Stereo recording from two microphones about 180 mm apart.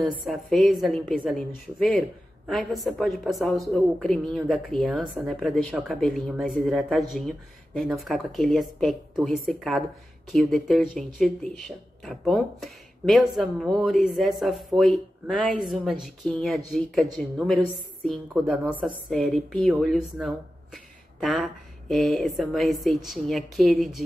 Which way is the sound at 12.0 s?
Centre (ahead or behind).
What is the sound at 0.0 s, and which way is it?
A woman's voice, centre (ahead or behind).